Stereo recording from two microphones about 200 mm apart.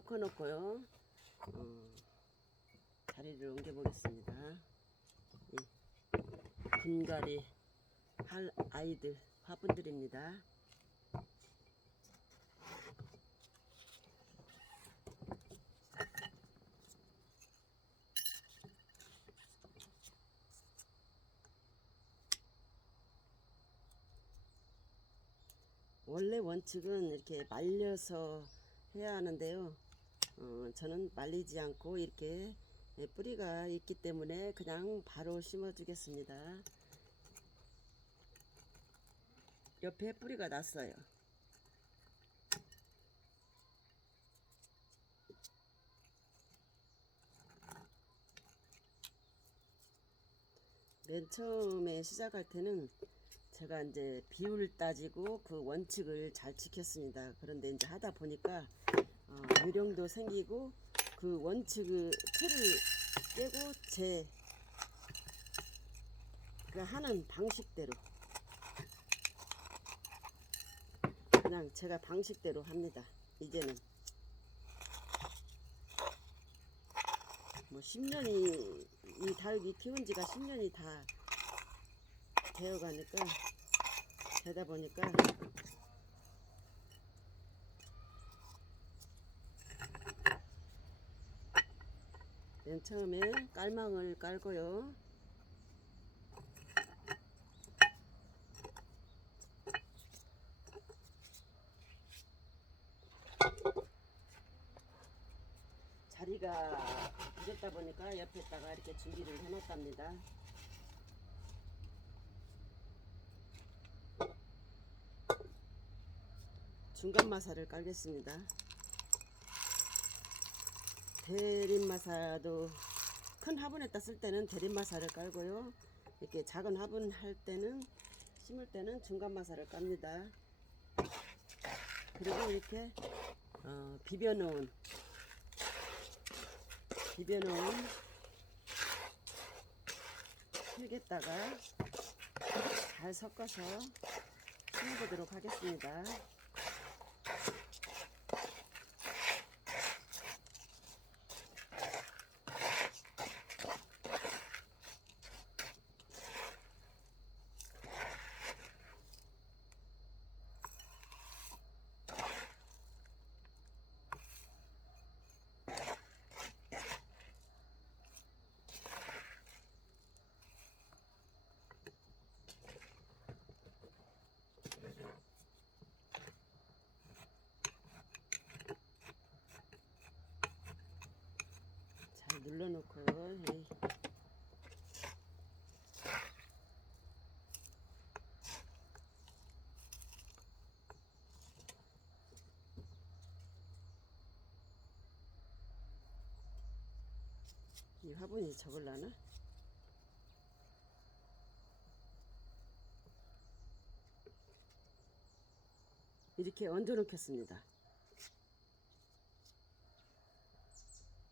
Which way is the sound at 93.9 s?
15° right (ahead or behind).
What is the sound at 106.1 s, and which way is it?
Speech, 15° right (ahead or behind).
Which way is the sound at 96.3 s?
10° right (ahead or behind).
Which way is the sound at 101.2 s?
15° right (ahead or behind).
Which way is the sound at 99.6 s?
10° right (ahead or behind).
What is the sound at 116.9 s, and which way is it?
Speech, 20° right (ahead or behind).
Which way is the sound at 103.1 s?
25° right (ahead or behind).